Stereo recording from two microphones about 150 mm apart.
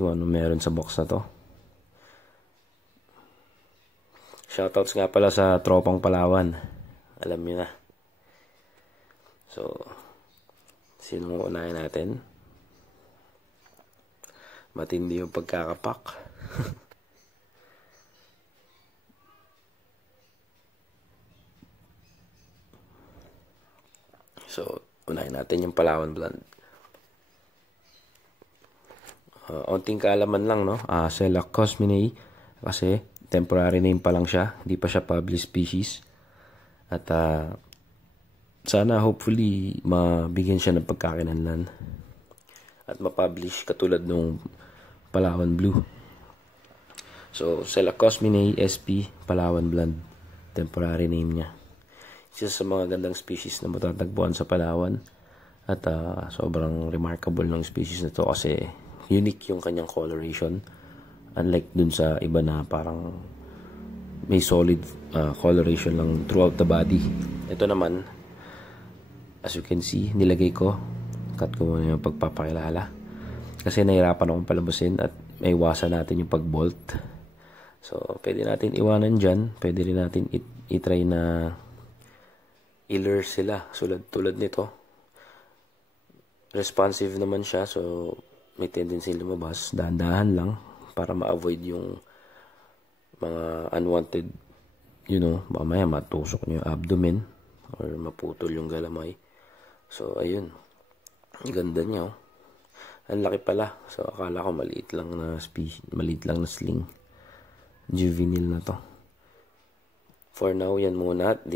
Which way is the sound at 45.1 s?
5° left (ahead or behind).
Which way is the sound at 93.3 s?
10° left (ahead or behind).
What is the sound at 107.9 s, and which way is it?
Speech, 25° left (ahead or behind).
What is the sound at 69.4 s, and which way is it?
Speech, 10° left (ahead or behind).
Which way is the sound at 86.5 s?
20° left (ahead or behind).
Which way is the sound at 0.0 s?
15° left (ahead or behind).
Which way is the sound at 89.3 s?
20° left (ahead or behind).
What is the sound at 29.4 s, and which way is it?
Speech, 10° left (ahead or behind).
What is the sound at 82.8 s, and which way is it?
Speech, 15° left (ahead or behind).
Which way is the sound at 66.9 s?
Centre (ahead or behind).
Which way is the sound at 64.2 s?
20° left (ahead or behind).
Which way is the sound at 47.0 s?
10° left (ahead or behind).